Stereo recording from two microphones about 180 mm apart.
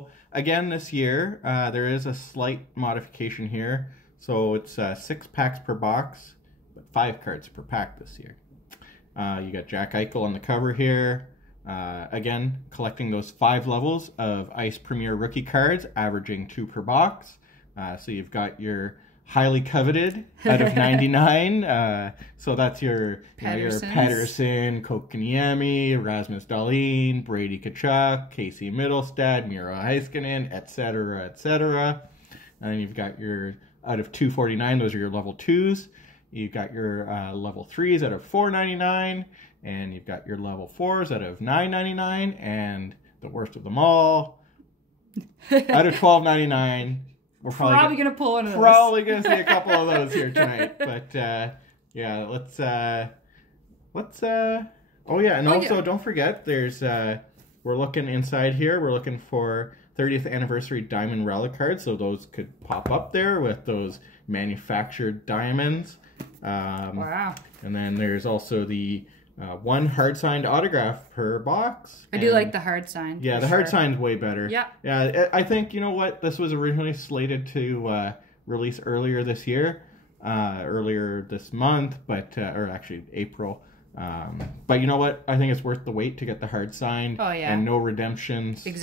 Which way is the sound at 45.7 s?
40° left (ahead or behind).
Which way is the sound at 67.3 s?
50° left (ahead or behind).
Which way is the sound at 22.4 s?
45° left (ahead or behind).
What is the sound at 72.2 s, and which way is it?
A woman's voice, 55° right (ahead or behind).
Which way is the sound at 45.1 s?
65° right (ahead or behind).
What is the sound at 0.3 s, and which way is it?
Speech, 45° left (ahead or behind).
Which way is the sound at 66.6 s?
50° left (ahead or behind).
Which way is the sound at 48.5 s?
45° left (ahead or behind).